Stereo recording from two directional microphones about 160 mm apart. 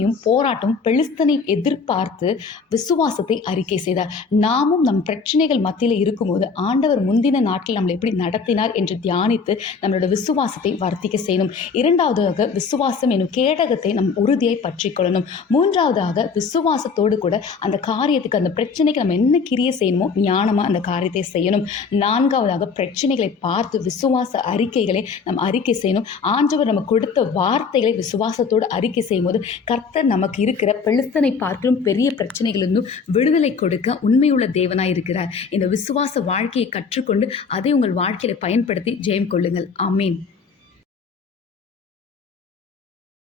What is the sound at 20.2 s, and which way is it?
Speech, 45° left (ahead or behind).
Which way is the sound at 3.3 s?
50° left (ahead or behind).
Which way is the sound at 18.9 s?
45° left (ahead or behind).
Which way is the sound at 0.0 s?
30° left (ahead or behind).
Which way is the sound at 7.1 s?
50° left (ahead or behind).